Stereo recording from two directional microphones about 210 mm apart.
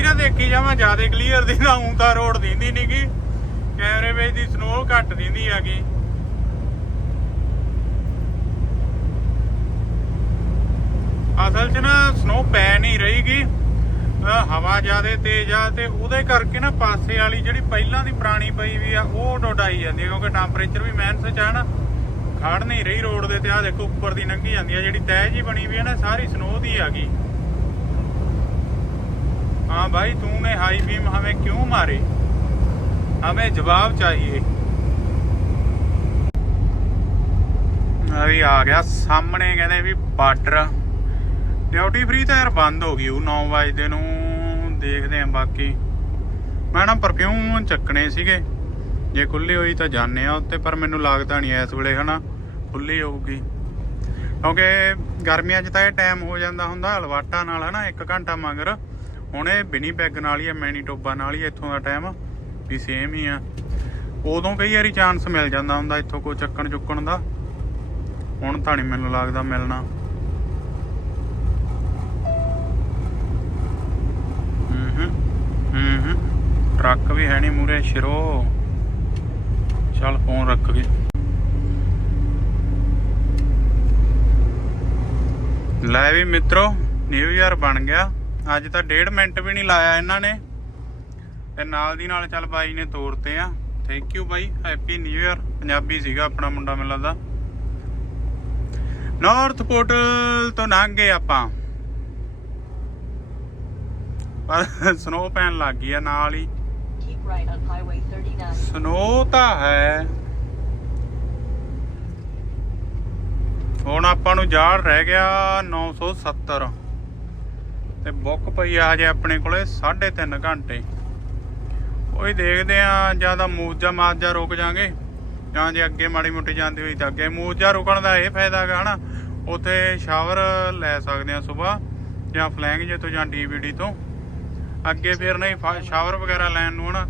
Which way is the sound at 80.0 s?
10° left (ahead or behind).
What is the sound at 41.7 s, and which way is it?
Speech, 15° left (ahead or behind).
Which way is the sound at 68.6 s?
10° left (ahead or behind).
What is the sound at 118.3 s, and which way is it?
Speech, 10° right (ahead or behind).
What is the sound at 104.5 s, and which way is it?
Speech, 15° left (ahead or behind).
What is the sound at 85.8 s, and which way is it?
Speech, 15° left (ahead or behind).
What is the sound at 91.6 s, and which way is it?
Speech, 10° left (ahead or behind).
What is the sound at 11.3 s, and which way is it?
Speech, 5° left (ahead or behind).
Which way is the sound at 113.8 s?
5° left (ahead or behind).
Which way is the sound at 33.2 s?
5° left (ahead or behind).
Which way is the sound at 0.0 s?
5° left (ahead or behind).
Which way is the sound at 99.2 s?
15° left (ahead or behind).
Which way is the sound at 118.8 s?
10° left (ahead or behind).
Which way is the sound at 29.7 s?
10° left (ahead or behind).